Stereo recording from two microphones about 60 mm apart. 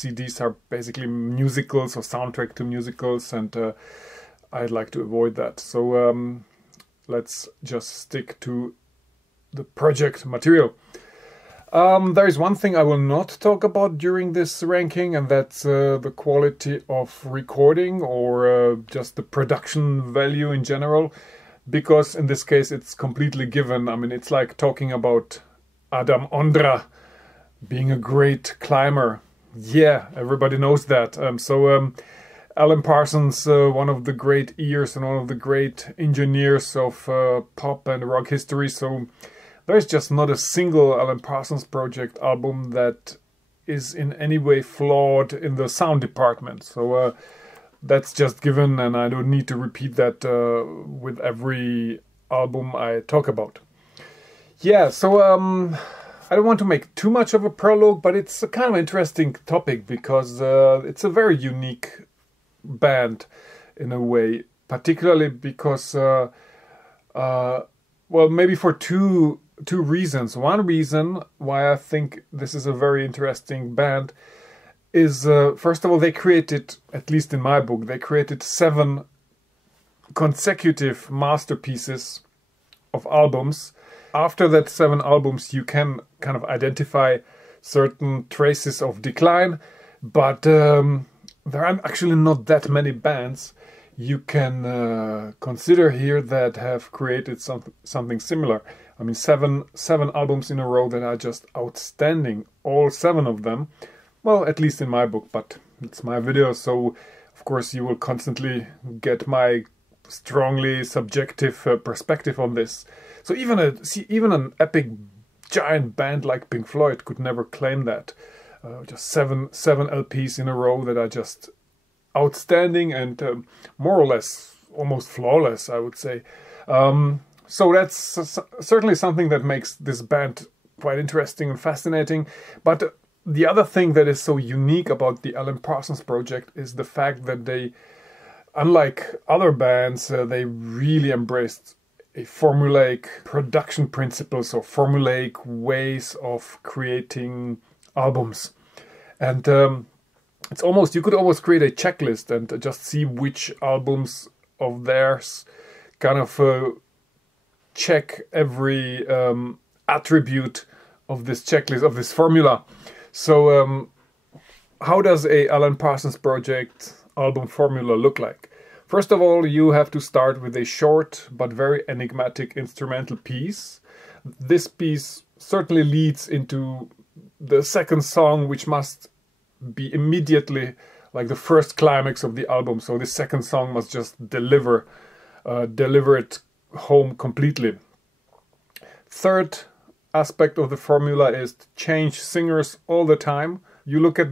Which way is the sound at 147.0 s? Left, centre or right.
Centre.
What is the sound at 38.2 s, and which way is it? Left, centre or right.
Speech, centre.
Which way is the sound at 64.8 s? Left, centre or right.
Centre.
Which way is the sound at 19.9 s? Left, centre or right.
Centre.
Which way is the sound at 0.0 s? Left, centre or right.
Centre.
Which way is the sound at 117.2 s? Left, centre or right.
Centre.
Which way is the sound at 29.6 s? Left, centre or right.
Centre.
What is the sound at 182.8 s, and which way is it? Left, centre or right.
Speech, centre.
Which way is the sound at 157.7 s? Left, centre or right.
Centre.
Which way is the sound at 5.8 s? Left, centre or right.
Centre.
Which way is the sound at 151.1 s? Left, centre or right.
Centre.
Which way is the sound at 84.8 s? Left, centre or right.
Centre.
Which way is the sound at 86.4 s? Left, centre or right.
Centre.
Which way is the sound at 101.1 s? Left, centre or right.
Centre.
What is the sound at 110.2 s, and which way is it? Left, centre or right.
Speech, centre.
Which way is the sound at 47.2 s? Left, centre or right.
Centre.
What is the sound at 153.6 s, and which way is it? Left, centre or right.
Speech, centre.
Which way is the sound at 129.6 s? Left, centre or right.
Centre.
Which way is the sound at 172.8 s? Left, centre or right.
Centre.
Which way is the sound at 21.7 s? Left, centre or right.
Centre.